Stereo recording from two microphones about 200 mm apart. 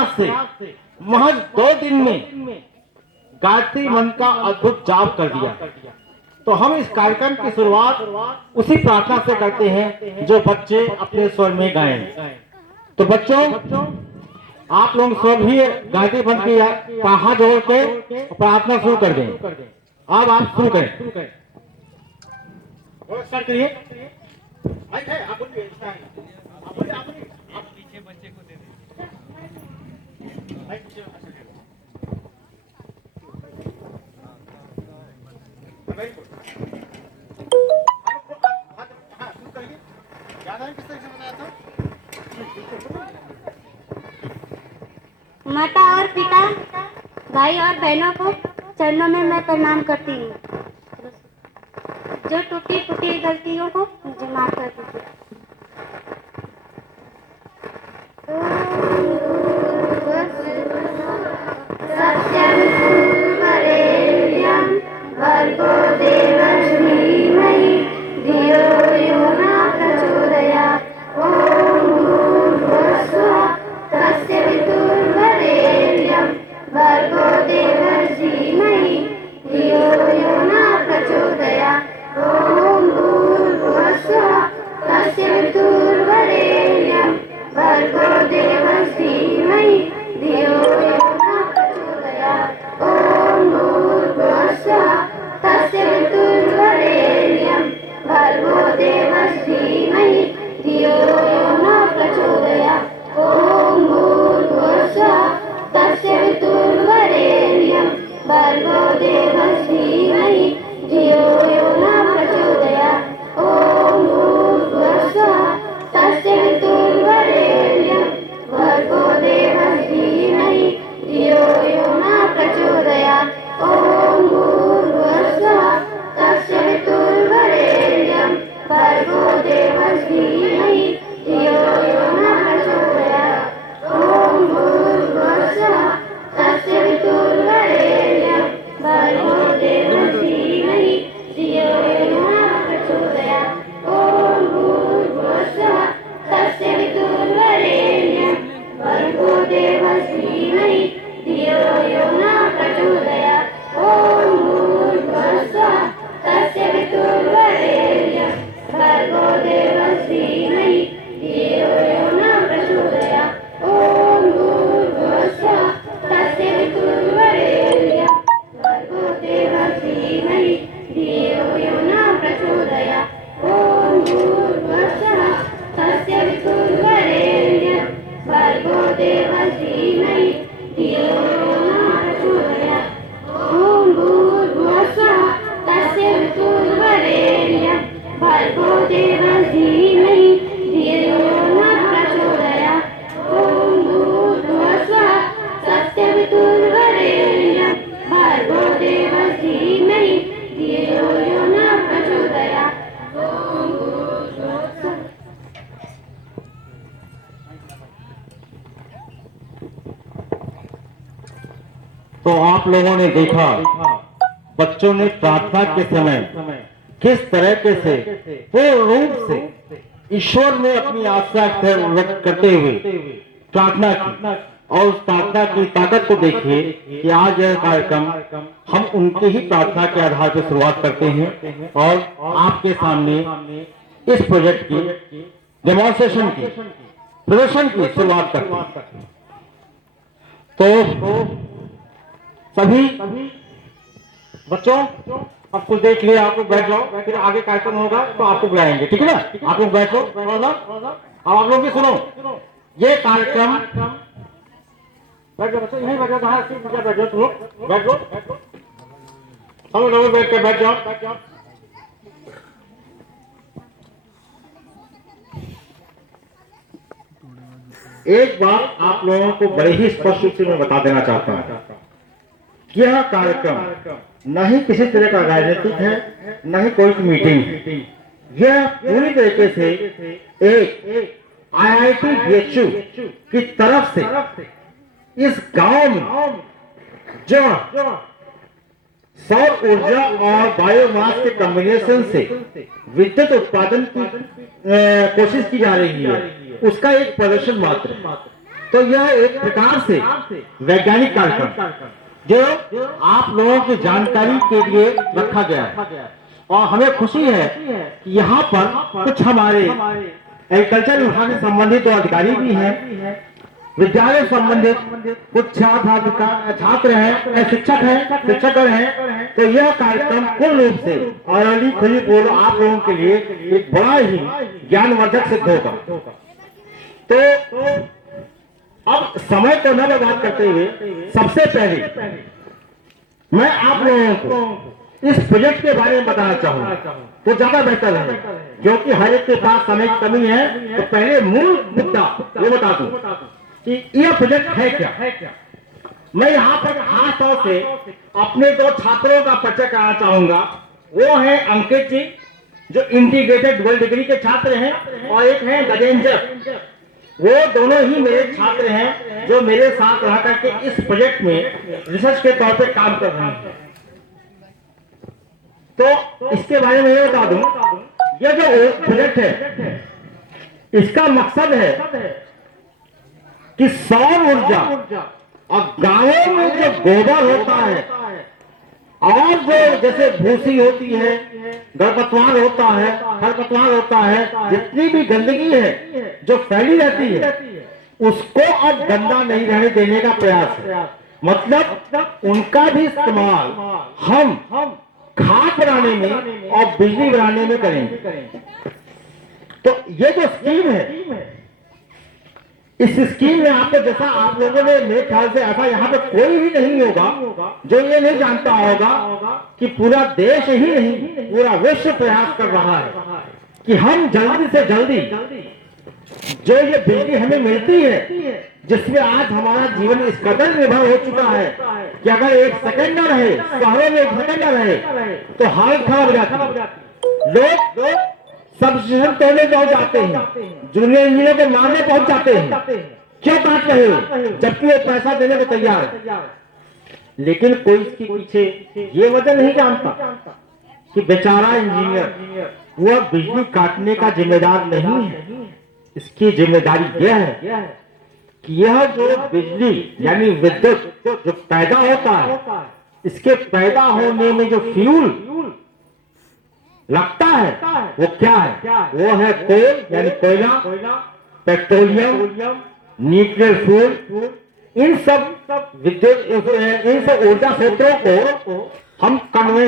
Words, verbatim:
से महज दो दिन में गायत्री मंत्र का अद्भुत जाप कर दिया। तो हम इस कार्यक्रम की शुरुआत उसी प्रार्थना से करते हैं जो बच्चे अपने स्वर में गाएं। तो बच्चों, आप लोग स्वर भी गायत्री मंत्र की हाथ जोड़ के प्रार्थना शुरू कर दें। अब आप शुरू करें। स्टार्ट करिए। बच्चे को दे दें। माता और पिता, भाई और बहनों को चरणों में मैं प्रणाम करती हूँ। जो टूटी फूटी गलतियों को मुझे माफ कर दीजिए। सत्यं सुवरेण्यं भर्गो देवस्य धीमहि धियो यो न प्रचोदयात्। ॐ भूर्भुवस्सुवः तस्य वितुर्वरेण्यं भर्गो देवस्य धीमहि धियो यो न प्रचोदयात्। ॐ भूर्भुवस्सुवः तस्य वितुर्वरेण्यं भर्गो देवस्य धीमहि धियो यो न प्रचोदयात्। ॐ भूर्भुवस्सुवः तस्य वितुर्वरेण्यं भर्गो देवस्य धीमहि धियो यो न प्रचोदयात्। ॐ भूर्भुवस्सुवः तस्य वितुर्वरेण्यं भर्गो देवस्य धीमहि धियो यो न प्रचोदयात्। ॐ भूर्भुवस्सुवः तस्य वितुर्वरेण्यं भर्गो देवस्य धीमहि धियो यो न प्रचोदयात्। ॐ भूर्भुवस्सुवः तस्य वितुर्वरेण्यं भर्गो देवस्य धीमहि धियो यो न प्रचोदयात्। ॐ भूर्भुवस्सुवः तस्य वितुर्वरेण्यं भर्गो देवस्य धीमहि धियो यो न प्रचोदयात्। ॐ भूर्भुवस्सुवः तस्य वितुर्वरेण्यं भर्गो देवस्य धीमहि धियो यो न प्रचोदयात्। ॐ भूर्भुवस्सुवः तस्य वितुर्वरेण्यं भर्गो देवस्य धीमहि धियो यो न प्रचोदयात्। ॐ भूर्भुवस्सुवः तस्य वितुर्वरेण्यं भर्गो देवस्य धीमहि धियो यो न प्रचोदयात्। ॐ भूर्भुवस्सुवः तस्य वितुर्वरेण्यं भर्गो देवस्य धीमहि धियो यो न प्रचोदयात्। ॐ भूर्भुवस्सुवः तस्य वितुर्वरेण्यं भर्गो देवस्य धीमहि धियो यो न प्रचोदयात्। ॐ भूर्भुवस्सुवः तस्य वितुर्वरेण्यं भर्गो देवस्य धीमहि धियो यो न प्रचोदयात्। ॐ भूर्भुवस्सुवः। तो आप लोगों ने देखा बच्चों ने प्रार्थना के समय किस तरह के से पूर्ण रूप से ईश्वर में अपनी आस्था व्यक्त करते हुए प्रार्थना की, और उस प्रार्थना की ताकत को देखिए कि आज यह कार्यक्रम हम उनके ही प्रार्थना के आधार पर शुरुआत करते हैं और आपके सामने इस प्रोजेक्ट की डेमोन्स्ट्रेशन की प्रदर्शन की शुरुआत करते हैं। तो सभी बच्चों अब कुछ देख लिए, आप लोग बैठ जाओ, फिर आगे कार्यक्रम होगा तो आपको बुलाएंगे, ठीक है ना। आप लोग बैठो। अब आप लोग भी सुनो, ये कार्यक्रम बैठ जाओ बच्चों, यहीं बैठ जाओ, बाहर बैठ जाओ, तुम लोग बैठ जाओ, सब लोग बैठ के बैठ जाओ बैठ जाओ एक बात आप लोगों को बड़े ही स्पष्ट रूप से मैं बता देना चाहता हूं, यह कार्यक्रम न ही किसी तरह का राजनीतिक है, न ही कोई मीटिंग है। यह पूरी तरीके से एक आई I T B H U की तरफ से इस गांव में जो सौर ऊर्जा और बायोमास के कॉम्बिनेशन से विद्युत उत्पादन की कोशिश की जा रही है, उसका एक प्रदर्शन मात्र है। तो यह एक प्रकार से वैज्ञानिक कार्यक्रम जो आप लोगों की जानकारी के लिए रखा गया है, और हमें खुशी है कि यहाँ पर कुछ हमारे एग्रीकल्चर विभाग से संबंधित तो अधिकारी भी हैं, विद्यालय संबंधित कुछ छात्र छात्र हैं, शिक्षक हैं, शिक्षक हैं। तो यह कार्यक्रम कुल रूप से अरवली खलीपुर आप लोगों के लिए एक बड़ा ही ज्ञानवर्धक सिद्ध होगा। तो अब समय को न बर्बाद करते हुए सबसे पहले मैं आप लोगों को इस प्रोजेक्ट के बारे में बताना चाहूंगा, तो ज्यादा बेहतर है, क्योंकि हर एक के पास समय की कमी है। तो पहले मूल मुद्दा ये बता दूं कि यह प्रोजेक्ट है क्या। मैं यहाँ पर खास तौर से अपने दो छात्रों का परिचय कराना चाहूंगा। वो है अंकित जी जो इंटीग्रेटेड डुअल डिग्री के छात्र हैं, और एक है गजेंद्र, वो दोनों ही मेरे छात्र हैं जो मेरे साथ रह करके इस प्रोजेक्ट में रिसर्च के तौर पे काम कर रहे हैं। तो इसके बारे में ये बता दूं, ये जो प्रोजेक्ट है इसका मकसद है कि सौर ऊर्जा और गांवों में जो गोबर होता है और जो जैसे भूसी होती है, खरपतवार होता है खरपतवार होता है जितनी भी गंदगी है जो फैली रहती है, उसको अब गंदा नहीं रहने देने का प्रयास है। मतलब उनका भी इस्तेमाल हम खाद बनाने में और बिजली बनाने में करेंगे। तो ये जो स्कीम है, इस स्कीम में आपको जैसा आप लोगों ने मेरे ख्याल से ऐसा यहाँ पे कोई भी नहीं होगा जो ये नहीं जानता होगा कि पूरा देश ही नहीं पूरा विश्व प्रयास कर रहा है कि हम जल्दी से जल्दी जो ये बिजली हमें मिलती है, जिसमें आज हमारा जीवन इस कदर निर्भर हो चुका है कि अगर एक सेकंड न रहे, शहरों में एक सेकंड न रहे तो हालत खराब हो जाती। लोग सब्सिडेशन तोड़ने पहुंच जाते हैं, जूनियर इंजीनियर के मारने पहुंच जाते हैं, क्यों काट रहे हो, जबकि वो पैसा देने को तैयार है। लेकिन कोई इसके पीछे ये वजह नहीं जानता कि बेचारा इंजीनियर वो बिजली काटने का जिम्मेदार नहीं है। इसकी जिम्मेदारी यह है कि यह जो बिजली यानी विद्युत जो पैदा होता है, इसके पैदा होने में जो फ्यूल लगता है वो क्या है, वो है कोल यानी कोयला, पेट्रोलियम, न्यूक्लियर फ्यूल। इन सब विद्युत इन सब ऊर्जा स्रोतों को हम कन्वे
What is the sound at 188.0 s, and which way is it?
Music, 30° right (ahead or behind).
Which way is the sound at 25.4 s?
40° right (ahead or behind).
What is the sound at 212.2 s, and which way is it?
Speech, 30° right (ahead or behind).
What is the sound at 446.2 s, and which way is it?
Speech, 40° right (ahead or behind).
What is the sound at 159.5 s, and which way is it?
Music, 30° right (ahead or behind).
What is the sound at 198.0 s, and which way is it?
Choir, 30° right (ahead or behind).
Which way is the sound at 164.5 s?
35° right (ahead or behind).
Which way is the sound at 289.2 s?
50° right (ahead or behind).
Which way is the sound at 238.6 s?
50° right (ahead or behind).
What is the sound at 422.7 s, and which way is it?
Speech, 40° right (ahead or behind).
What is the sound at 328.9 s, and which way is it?
A man's voice, 45° right (ahead or behind).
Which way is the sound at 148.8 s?
30° right (ahead or behind).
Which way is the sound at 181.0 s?
45° right (ahead or behind).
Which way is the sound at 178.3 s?
30° right (ahead or behind).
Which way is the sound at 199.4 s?
30° right (ahead or behind).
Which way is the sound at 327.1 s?
45° right (ahead or behind).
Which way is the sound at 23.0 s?
25° right (ahead or behind).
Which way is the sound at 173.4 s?
30° right (ahead or behind).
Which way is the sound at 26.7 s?
35° right (ahead or behind).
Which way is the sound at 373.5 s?
40° right (ahead or behind).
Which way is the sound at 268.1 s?
45° right (ahead or behind).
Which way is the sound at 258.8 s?
25° left (ahead or behind).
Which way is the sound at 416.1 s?
30° right (ahead or behind).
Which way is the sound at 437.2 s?
40° right (ahead or behind).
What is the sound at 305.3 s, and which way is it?
A man's voice, 25° right (ahead or behind).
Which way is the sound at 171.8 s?
40° right (ahead or behind).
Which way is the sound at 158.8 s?
35° right (ahead or behind).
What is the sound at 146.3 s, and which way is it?
Music, 25° right (ahead or behind).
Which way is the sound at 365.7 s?
45° right (ahead or behind).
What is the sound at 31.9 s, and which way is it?
Clip-clop, 30° right (ahead or behind).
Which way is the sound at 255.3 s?
30° right (ahead or behind).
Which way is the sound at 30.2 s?
30° right (ahead or behind).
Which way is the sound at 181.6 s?
45° right (ahead or behind).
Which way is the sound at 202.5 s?
50° right (ahead or behind).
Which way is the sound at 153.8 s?
30° right (ahead or behind).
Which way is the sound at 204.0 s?
30° right (ahead or behind).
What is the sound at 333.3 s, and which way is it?
A man's voice, 45° right (ahead or behind).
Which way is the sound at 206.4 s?
30° right (ahead or behind).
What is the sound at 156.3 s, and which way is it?
Child singing, 30° right (ahead or behind).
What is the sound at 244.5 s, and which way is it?
Speech, 30° right (ahead or behind).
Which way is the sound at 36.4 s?
40° right (ahead or behind).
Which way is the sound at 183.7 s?
30° right (ahead or behind).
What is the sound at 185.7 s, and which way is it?
Child singing, 25° right (ahead or behind).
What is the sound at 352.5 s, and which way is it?
A man's voice, 45° right (ahead or behind).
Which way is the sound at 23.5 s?
25° right (ahead or behind).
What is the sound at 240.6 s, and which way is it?
A man's voice, 25° right (ahead or behind).